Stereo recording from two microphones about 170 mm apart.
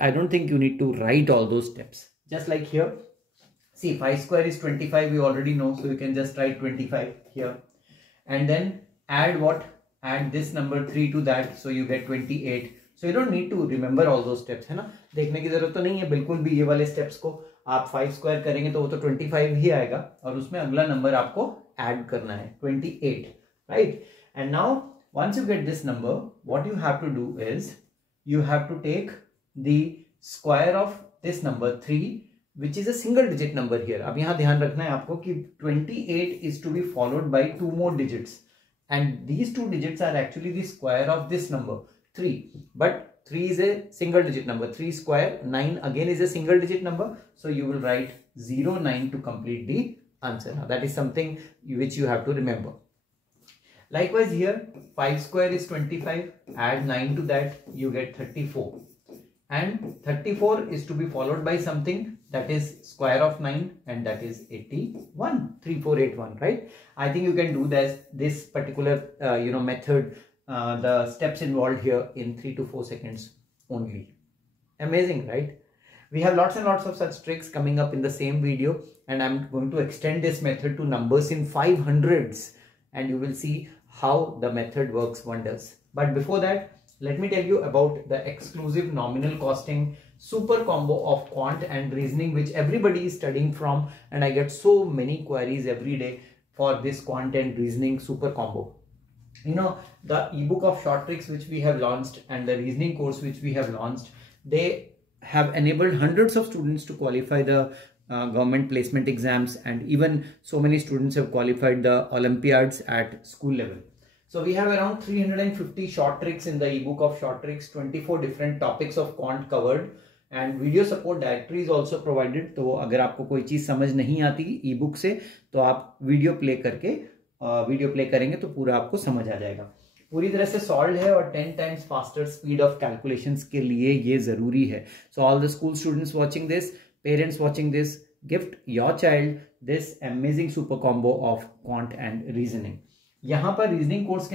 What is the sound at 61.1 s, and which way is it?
Speech, centre (ahead or behind).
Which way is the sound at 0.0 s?
50° right (ahead or behind).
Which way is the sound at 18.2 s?
20° right (ahead or behind).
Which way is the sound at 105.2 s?
70° right (ahead or behind).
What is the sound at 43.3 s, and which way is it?
Speech, 20° right (ahead or behind).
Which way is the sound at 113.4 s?
70° right (ahead or behind).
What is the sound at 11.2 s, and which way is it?
Speech, 10° right (ahead or behind).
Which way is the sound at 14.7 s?
20° right (ahead or behind).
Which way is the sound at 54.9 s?
5° left (ahead or behind).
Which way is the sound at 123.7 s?
65° right (ahead or behind).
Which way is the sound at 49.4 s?
20° right (ahead or behind).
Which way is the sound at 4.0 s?
15° right (ahead or behind).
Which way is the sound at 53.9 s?
10° right (ahead or behind).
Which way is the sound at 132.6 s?
45° right (ahead or behind).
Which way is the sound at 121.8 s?
55° right (ahead or behind).